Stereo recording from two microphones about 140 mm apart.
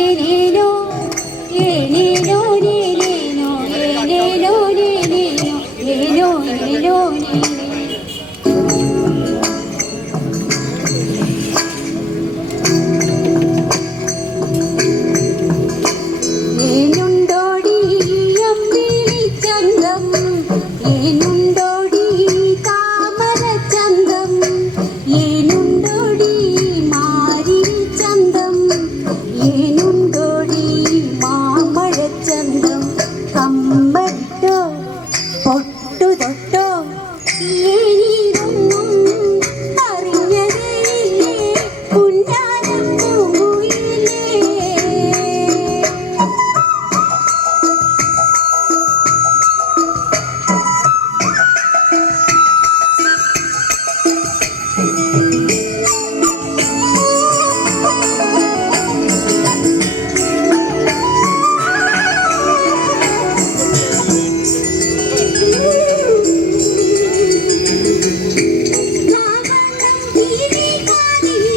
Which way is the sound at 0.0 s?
10° left (ahead or behind).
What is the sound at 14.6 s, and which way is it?
Music, 30° right (ahead or behind).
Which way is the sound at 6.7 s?
Centre (ahead or behind).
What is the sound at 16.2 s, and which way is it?
Music, 30° right (ahead or behind).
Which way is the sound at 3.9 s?
5° left (ahead or behind).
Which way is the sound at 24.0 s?
30° right (ahead or behind).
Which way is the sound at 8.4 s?
5° right (ahead or behind).